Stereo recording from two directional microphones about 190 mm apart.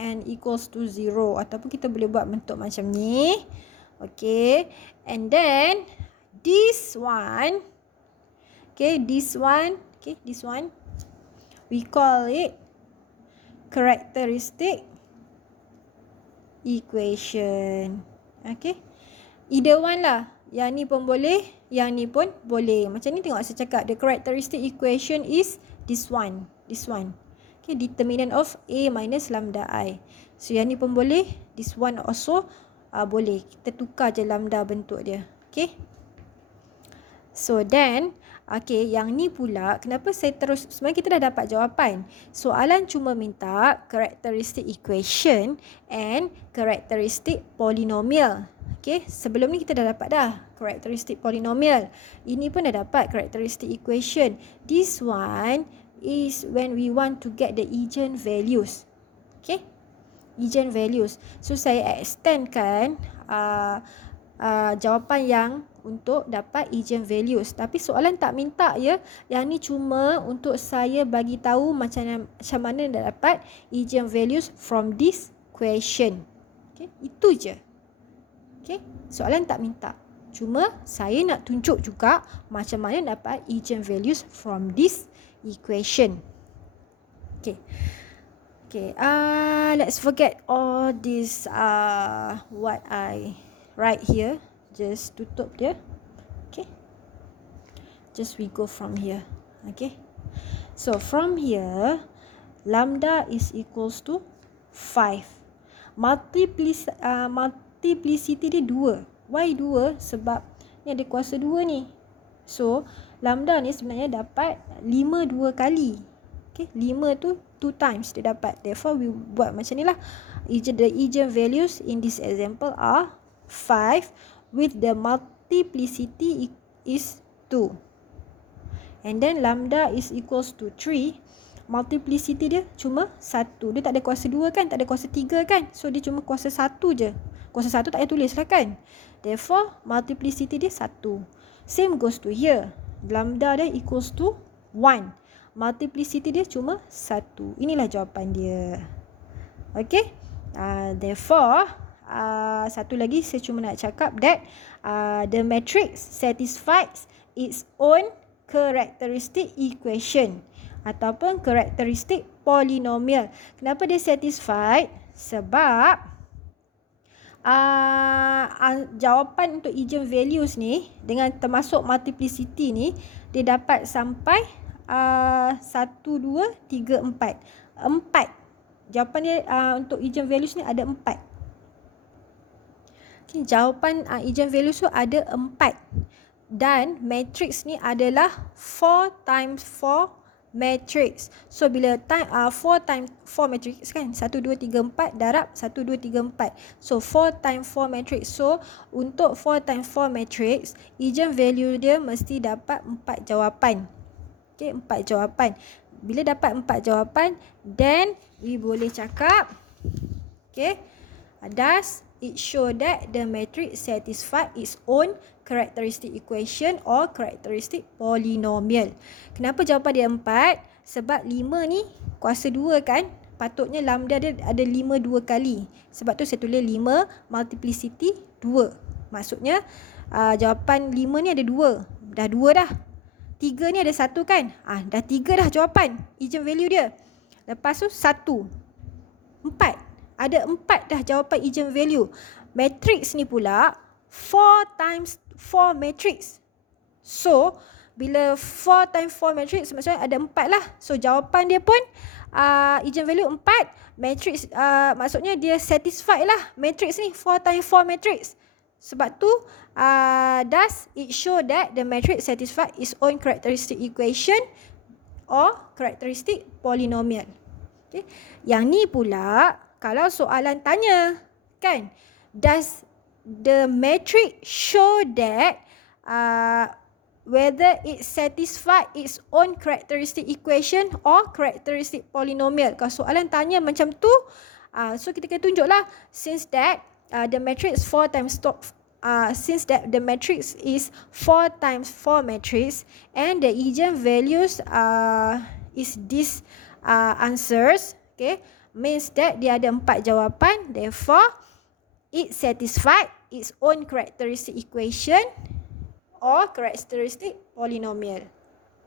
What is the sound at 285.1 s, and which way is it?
A woman's voice, 45° left (ahead or behind).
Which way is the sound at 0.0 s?
35° left (ahead or behind).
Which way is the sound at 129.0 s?
40° left (ahead or behind).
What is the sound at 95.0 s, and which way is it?
A woman's voice, 30° left (ahead or behind).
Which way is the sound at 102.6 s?
35° left (ahead or behind).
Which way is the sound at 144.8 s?
35° left (ahead or behind).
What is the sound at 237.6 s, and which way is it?
Speech, 45° left (ahead or behind).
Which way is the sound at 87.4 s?
45° left (ahead or behind).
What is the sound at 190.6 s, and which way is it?
A woman's voice, 40° left (ahead or behind).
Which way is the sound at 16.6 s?
40° left (ahead or behind).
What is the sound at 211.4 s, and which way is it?
A woman's voice, 45° left (ahead or behind).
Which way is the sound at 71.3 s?
35° left (ahead or behind).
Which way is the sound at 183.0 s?
45° left (ahead or behind).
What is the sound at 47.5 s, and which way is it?
A woman's voice, 35° left (ahead or behind).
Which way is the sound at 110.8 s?
30° left (ahead or behind).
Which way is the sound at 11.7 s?
35° left (ahead or behind).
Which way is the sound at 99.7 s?
35° left (ahead or behind).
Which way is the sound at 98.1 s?
30° left (ahead or behind).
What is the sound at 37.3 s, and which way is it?
A woman's voice, 40° left (ahead or behind).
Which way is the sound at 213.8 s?
40° left (ahead or behind).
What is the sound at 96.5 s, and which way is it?
Throat clearing, 35° left (ahead or behind).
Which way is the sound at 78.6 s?
40° left (ahead or behind).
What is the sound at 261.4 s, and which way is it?
A woman's voice, 45° left (ahead or behind).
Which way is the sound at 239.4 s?
45° left (ahead or behind).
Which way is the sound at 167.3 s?
40° left (ahead or behind).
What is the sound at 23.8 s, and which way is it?
Speech, 35° left (ahead or behind).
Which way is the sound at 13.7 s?
35° left (ahead or behind).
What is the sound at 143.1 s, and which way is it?
Speech, 35° left (ahead or behind).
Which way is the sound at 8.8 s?
45° left (ahead or behind).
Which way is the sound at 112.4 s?
25° left (ahead or behind).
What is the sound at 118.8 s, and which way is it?
A woman's voice, 30° left (ahead or behind).